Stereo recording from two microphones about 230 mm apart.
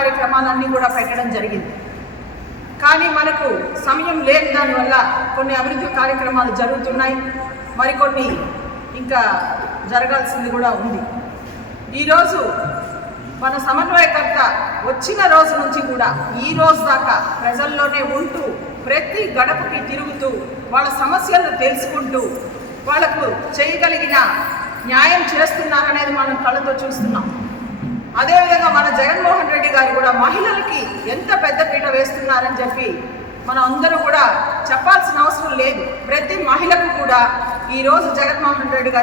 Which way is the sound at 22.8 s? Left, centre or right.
Centre.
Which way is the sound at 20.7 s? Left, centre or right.
Centre.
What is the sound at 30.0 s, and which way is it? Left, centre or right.
A woman's voice, centre.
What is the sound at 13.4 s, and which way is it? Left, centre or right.
A man's voice, centre.